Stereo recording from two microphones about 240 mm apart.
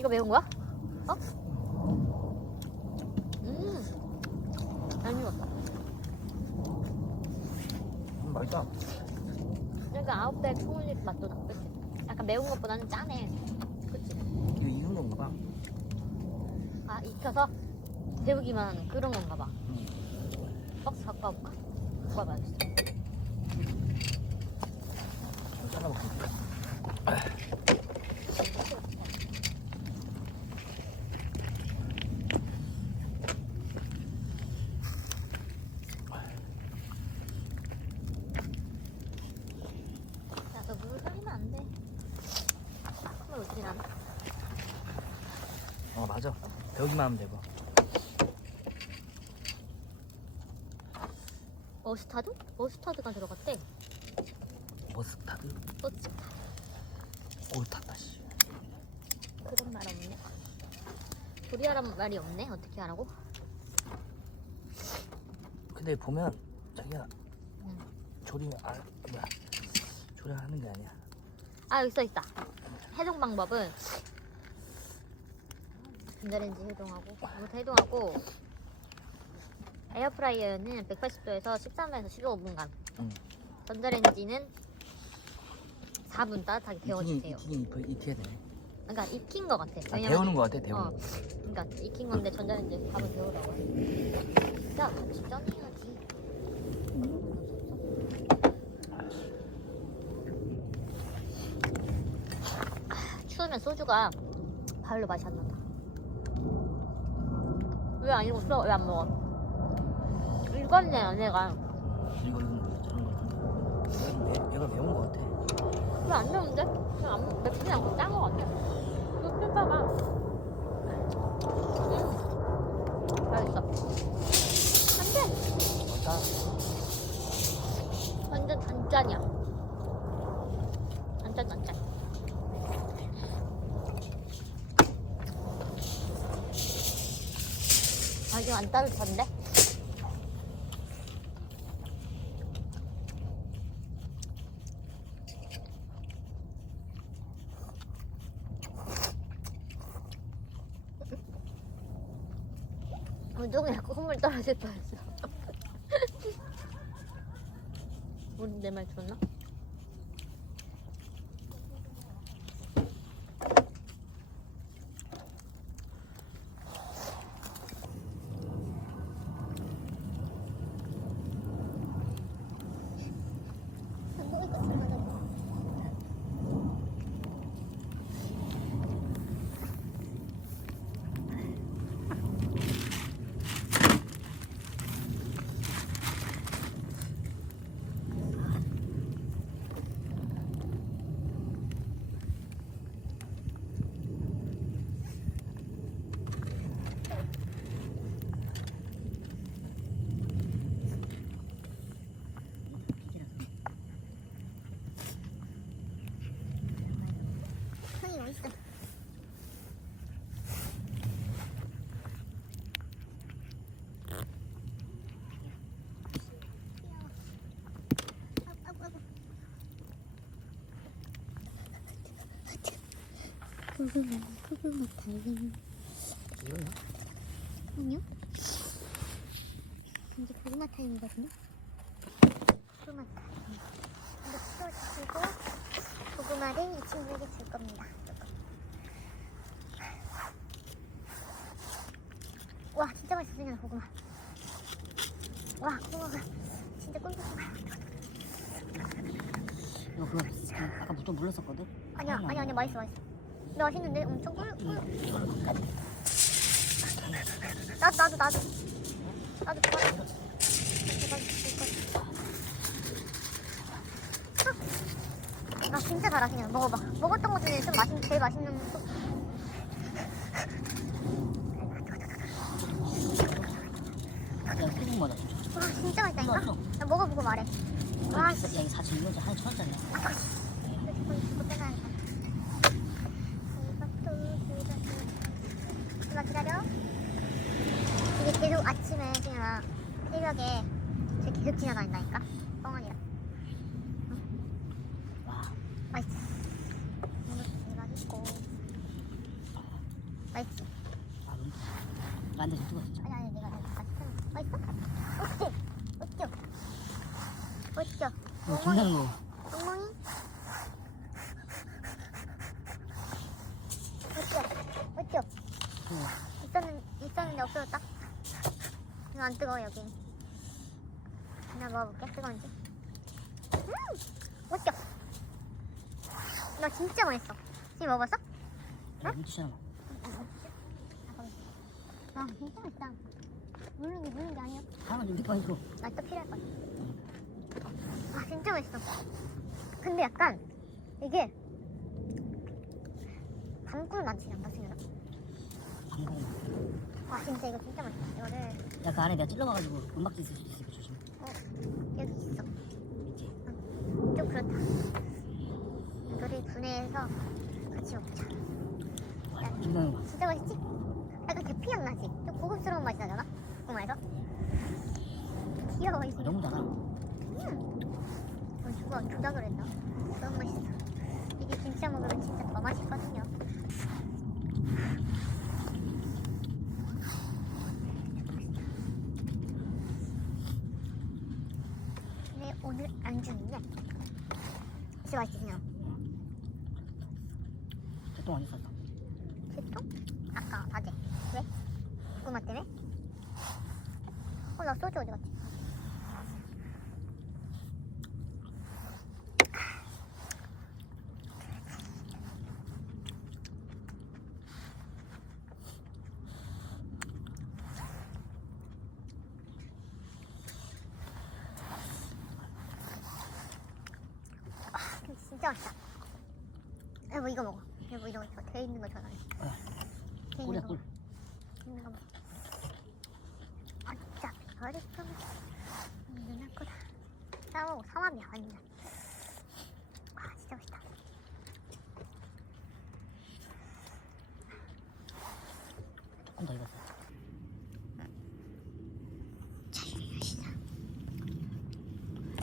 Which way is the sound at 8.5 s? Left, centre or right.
Centre.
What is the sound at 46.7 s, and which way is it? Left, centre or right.
Speech, centre.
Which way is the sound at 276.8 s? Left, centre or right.
Centre.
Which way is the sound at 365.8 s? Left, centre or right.
Centre.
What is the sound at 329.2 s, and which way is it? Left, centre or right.
Speech, left.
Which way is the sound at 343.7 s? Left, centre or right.
Centre.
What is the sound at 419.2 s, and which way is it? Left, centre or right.
Mechanisms, left.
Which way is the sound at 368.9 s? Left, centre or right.
Centre.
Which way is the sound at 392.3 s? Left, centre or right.
Centre.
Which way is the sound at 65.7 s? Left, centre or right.
Centre.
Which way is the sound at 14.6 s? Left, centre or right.
Centre.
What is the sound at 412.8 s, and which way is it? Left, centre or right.
Zipper, centre.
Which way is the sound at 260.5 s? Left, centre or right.
Left.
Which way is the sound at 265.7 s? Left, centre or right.
Centre.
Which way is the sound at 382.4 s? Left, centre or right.
Centre.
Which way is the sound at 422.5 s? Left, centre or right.
Left.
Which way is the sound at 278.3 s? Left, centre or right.
Left.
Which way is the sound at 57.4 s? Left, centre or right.
Centre.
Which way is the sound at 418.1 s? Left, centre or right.
Centre.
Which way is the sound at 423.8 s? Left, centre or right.
Centre.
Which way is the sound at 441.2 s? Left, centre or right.
Centre.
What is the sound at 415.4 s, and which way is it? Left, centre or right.
Speech, centre.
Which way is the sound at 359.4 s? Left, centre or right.
Left.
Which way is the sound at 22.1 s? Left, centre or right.
Centre.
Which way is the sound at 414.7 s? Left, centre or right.
Centre.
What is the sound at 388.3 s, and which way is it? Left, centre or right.
Vehicle, left.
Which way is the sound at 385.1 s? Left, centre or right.
Centre.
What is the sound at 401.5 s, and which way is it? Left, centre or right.
Dog, centre.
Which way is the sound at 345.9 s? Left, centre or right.
Left.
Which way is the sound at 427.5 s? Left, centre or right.
Centre.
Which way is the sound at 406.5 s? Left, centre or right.
Left.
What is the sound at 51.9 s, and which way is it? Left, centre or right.
Speech, centre.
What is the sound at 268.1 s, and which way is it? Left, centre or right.
Speech, centre.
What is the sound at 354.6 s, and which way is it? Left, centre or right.
Speech, centre.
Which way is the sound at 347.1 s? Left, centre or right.
Centre.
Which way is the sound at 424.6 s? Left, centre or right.
Centre.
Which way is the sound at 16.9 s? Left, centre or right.
Centre.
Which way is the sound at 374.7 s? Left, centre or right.
Centre.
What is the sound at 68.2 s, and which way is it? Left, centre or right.
Speech, centre.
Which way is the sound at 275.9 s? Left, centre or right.
Centre.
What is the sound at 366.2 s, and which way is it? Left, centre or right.
A woman's voice, left.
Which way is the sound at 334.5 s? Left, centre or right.
Left.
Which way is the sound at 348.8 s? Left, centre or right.
Left.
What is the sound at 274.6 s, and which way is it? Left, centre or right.
Zipper, left.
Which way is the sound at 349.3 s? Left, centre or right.
Left.